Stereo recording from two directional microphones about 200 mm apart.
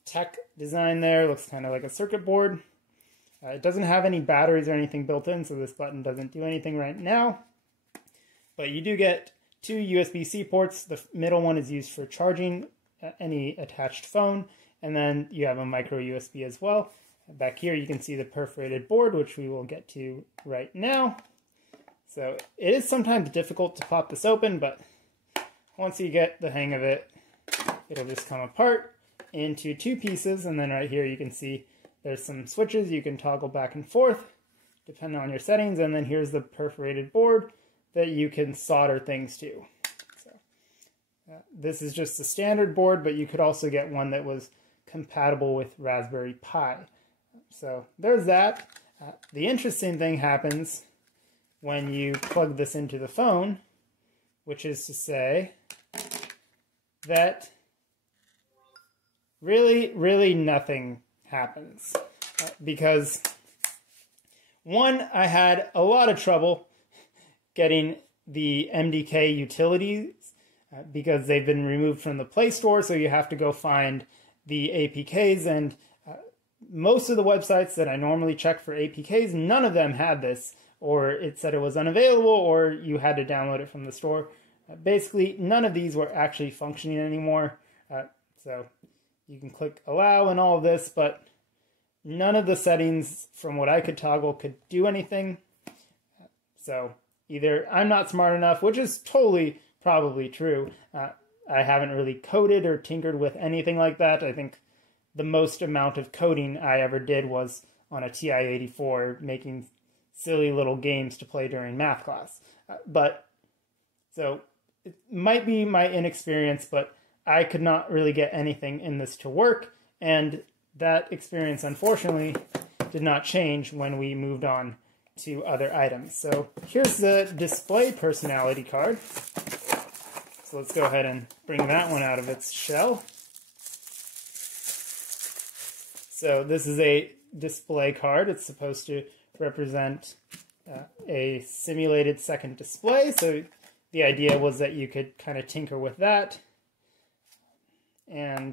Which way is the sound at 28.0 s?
40° left (ahead or behind).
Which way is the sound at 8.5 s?
40° left (ahead or behind).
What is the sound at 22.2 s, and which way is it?
Speech, 40° left (ahead or behind).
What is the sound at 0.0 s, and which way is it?
Speech, 40° left (ahead or behind).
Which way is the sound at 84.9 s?
40° left (ahead or behind).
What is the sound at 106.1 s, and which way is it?
Speech, 40° left (ahead or behind).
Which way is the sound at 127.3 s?
40° left (ahead or behind).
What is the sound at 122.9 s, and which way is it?
Speech, 40° left (ahead or behind).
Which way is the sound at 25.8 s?
40° left (ahead or behind).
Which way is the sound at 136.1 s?
40° left (ahead or behind).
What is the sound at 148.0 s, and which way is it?
Speech, 45° left (ahead or behind).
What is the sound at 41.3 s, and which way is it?
Speech, 40° left (ahead or behind).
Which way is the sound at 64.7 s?
40° left (ahead or behind).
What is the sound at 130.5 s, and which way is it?
Speech, 40° left (ahead or behind).